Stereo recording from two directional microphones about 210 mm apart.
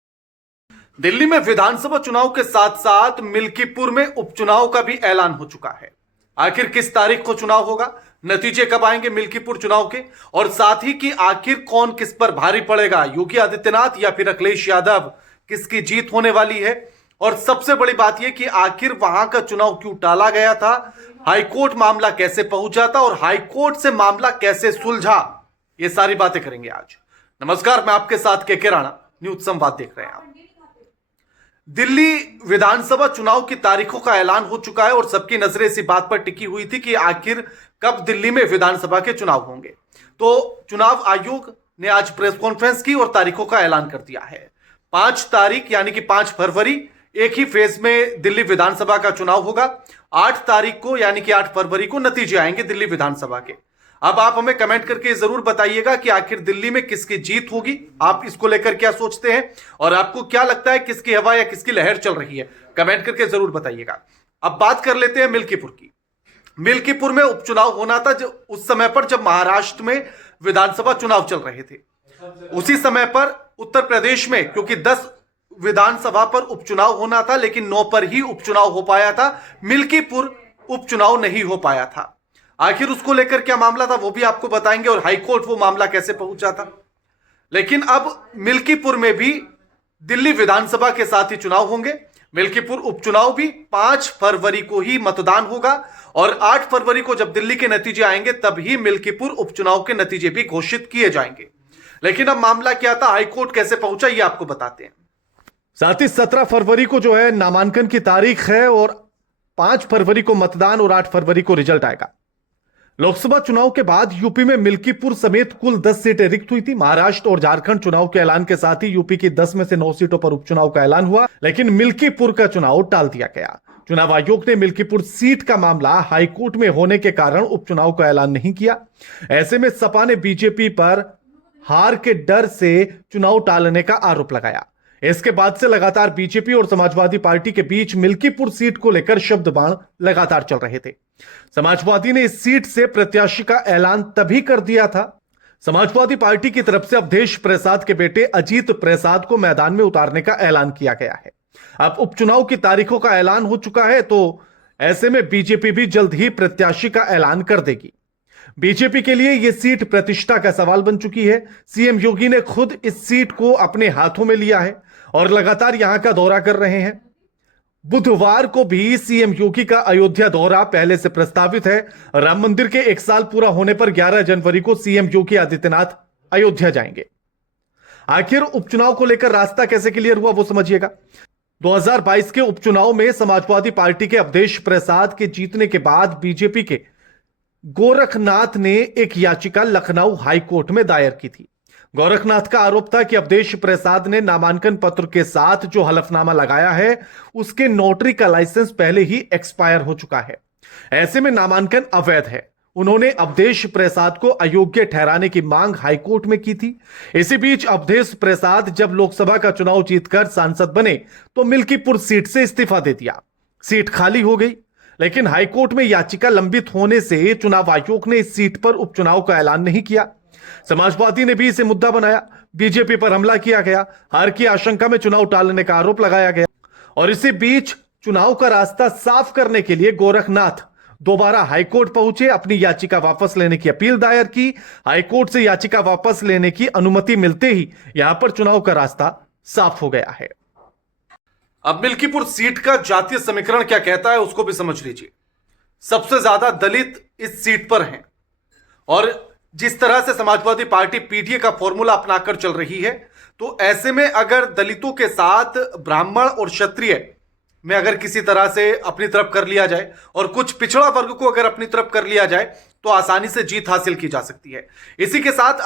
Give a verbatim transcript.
दिल्ली में विधानसभा चुनाव के साथ साथ मिल्कीपुर में उपचुनाव का भी ऐलान हो चुका है। आखिर किस तारीख को चुनाव होगा, नतीजे कब आएंगे मिल्कीपुर चुनाव के, और साथ ही कि आखिर कौन किस पर भारी पड़ेगा, योगी आदित्यनाथ या फिर अखिलेश यादव, किसकी जीत होने वाली है। और सबसे बड़ी बात यह कि आखिर वहां का चुनाव क्यों टाला गया था, हाईकोर्ट मामला कैसे पहुंचा था और हाईकोर्ट से मामला कैसे सुलझा, ये सारी बातें करेंगे आज। नमस्कार, मैं आपके साथ के के राणा, न्यूज संवाद देख रहे हैं आप। दिल्ली विधानसभा चुनाव की तारीखों का ऐलान हो चुका है और सबकी नजरें इसी बात पर टिकी हुई थी कि आखिर कब दिल्ली में विधानसभा के चुनाव होंगे। तो चुनाव आयोग ने आज प्रेस कॉन्फ्रेंस की और तारीखों का ऐलान कर दिया है। पांच तारीख यानी कि पांच फरवरी एक ही फेज में दिल्ली विधानसभा का चुनाव होगा। आठ तारीख को यानी कि आठ फरवरी को नतीजे आएंगे दिल्ली विधानसभा के। अब आप हमें कमेंट करके जरूर बताइएगा कि आखिर दिल्ली में किसकी जीत होगी, आप इसको लेकर क्या सोचते हैं और आपको क्या लगता है किसकी हवा या किसकी लहर चल रही है, कमेंट करके जरूर बताइएगा। अब बात कर लेते हैं मिल्कीपुर की। मिल्कीपुर में उपचुनाव होना था जो उस समय पर जब महाराष्ट्र में विधानसभा चुनाव चल रहे थे। उसी समय पर उत्तर प्रदेश में क्योंकि दस विधानसभा पर उपचुनाव होना था लेकिन नौ पर ही उपचुनाव हो पाया था, मिल्कीपुर उपचुनाव नहीं हो पाया था। आखिर उसको लेकर क्या मामला था वो भी आपको बताएंगे और हाईकोर्ट वो मामला कैसे पहुंचा था। लेकिन अब मिल्कीपुर में भी दिल्ली विधानसभा के साथ ही चुनाव होंगे। मिल्कीपुर उपचुनाव भी पांच फरवरी को ही मतदान होगा और आठ फरवरी को जब दिल्ली के नतीजे आएंगे तब ही मिल्कीपुर उपचुनाव के नतीजे भी घोषित किए जाएंगे। लेकिन अब मामला क्या था, हाईकोर्ट कैसे पहुंचा, ये आपको बताते हैं। साथ ही सत्रह फरवरी को जो है नामांकन की तारीख है और पांच फरवरी को मतदान और आठ फरवरी को रिजल्ट आएगा। लोकसभा चुनाव के बाद यूपी में मिल्कीपुर समेत कुल दस सीटें रिक्त हुई थी। महाराष्ट्र और झारखंड चुनाव के ऐलान के साथ ही यूपी की दस में से नौ सीटों पर उपचुनाव का ऐलान हुआ, लेकिन मिल्कीपुर का चुनाव टाल दिया गया। चुनाव आयोग ने मिल्कीपुर सीट का मामला हाईकोर्ट में होने के कारण उपचुनाव का ऐलान नहीं किया। ऐसे में सपा ने बीजेपी पर हार के डर से चुनाव टालने का आरोप लगाया। इसके बाद से लगातार बीजेपी और समाजवादी पार्टी के बीच मिल्कीपुर सीट को लेकर शब्द बाण लगातार चल रहे थे। समाजवादी ने इस सीट से प्रत्याशी का ऐलान तभी कर दिया था। समाजवादी पार्टी की तरफ से अवधेश प्रसाद के बेटे अजीत प्रसाद को मैदान में उतारने का ऐलान किया गया है। अब उपचुनाव की तारीखों का ऐलान हो चुका है, तो ऐसे में बीजेपी भी जल्द ही प्रत्याशी का ऐलान कर देगी। बीजेपी के लिए यह सीट प्रतिष्ठा का सवाल बन चुकी है। सीएम योगी ने खुद इस सीट को अपने हाथों में लिया है और लगातार यहां का दौरा कर रहे हैं। बुधवार को भी सीएम योगी का अयोध्या दौरा पहले से प्रस्तावित है। राम मंदिर के एक साल पूरा होने पर ग्यारह जनवरी को सीएम योगी आदित्यनाथ अयोध्या जाएंगे। आखिर उपचुनाव को लेकर रास्ता कैसे क्लियर हुआ वो समझिएगा। दो हज़ार बाईस के उपचुनाव में समाजवादी पार्टी के अवधेश प्रसाद के जीतने के बाद बीजेपी के गोरखनाथ ने एक याचिका लखनऊ हाईकोर्ट में दायर की थी। गोरखनाथ का आरोप था कि अवधेश प्रसाद ने नामांकन पत्र के साथ जो हलफनामा लगाया है उसके नोटरी का लाइसेंस पहले ही एक्सपायर हो चुका है। ऐसे में नामांकन अवैध है। उन्होंने अवधेश प्रसाद को अयोग्य ठहराने की मांग हाईकोर्ट में की थी। इसी बीच अवधेश प्रसाद जब लोकसभा का चुनाव जीतकर सांसद बने तो मिल्कीपुर सीट से इस्तीफा दे दिया। सीट खाली हो गई, लेकिन हाईकोर्ट में याचिका लंबित होने से चुनाव आयोग ने इस सीट पर उपचुनाव का ऐलान नहीं किया। समाजवादी ने भी इसे मुद्दा बनाया। बीजेपी पर हमला किया गया। हार की आशंका में चुनाव टालने का आरोप लगाया गया और इसी बीच चुनाव का रास्ता साफ करने के लिए गोरखनाथ दोबारा हाईकोर्ट पहुंचे, अपनी याचिका वापस लेने की अपील दायर की। हाईकोर्ट से याचिका वापस लेने की अनुमति मिलते ही यहां पर चुनाव का रास्ता साफ हो गया है। अब मिल्कीपुर सीट का जातीय समीकरण क्या कहता है उसको भी समझ लीजिए। सबसे ज्यादा दलित इस सीट पर हैं और जिस तरह से समाजवादी पार्टी पीटीए का फॉर्मूला अपनाकर चल रही है, तो ऐसे में अगर दलितों के साथ ब्राह्मण और क्षत्रिय में अगर किसी तरह से अपनी तरफ कर लिया जाए और कुछ पिछड़ा वर्ग को अगर अपनी तरफ कर लिया जाए तो आसानी से जीत हासिल की जा सकती है। इसी के साथ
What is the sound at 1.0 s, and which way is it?
A man's voice, 5° right (ahead or behind).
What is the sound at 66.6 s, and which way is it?
A man's voice, centre (ahead or behind).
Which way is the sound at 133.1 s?
40° right (ahead or behind).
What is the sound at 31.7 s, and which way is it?
A man's voice, 5° right (ahead or behind).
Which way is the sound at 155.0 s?
50° right (ahead or behind).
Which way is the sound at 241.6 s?
Centre (ahead or behind).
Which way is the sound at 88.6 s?
Centre (ahead or behind).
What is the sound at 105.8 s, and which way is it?
Speech, 45° right (ahead or behind).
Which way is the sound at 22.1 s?
5° right (ahead or behind).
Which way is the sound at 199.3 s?
50° right (ahead or behind).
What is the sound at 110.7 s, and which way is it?
Speech, 50° right (ahead or behind).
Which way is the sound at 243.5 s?
Centre (ahead or behind).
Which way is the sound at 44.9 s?
Centre (ahead or behind).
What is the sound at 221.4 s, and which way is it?
Speech, 50° right (ahead or behind).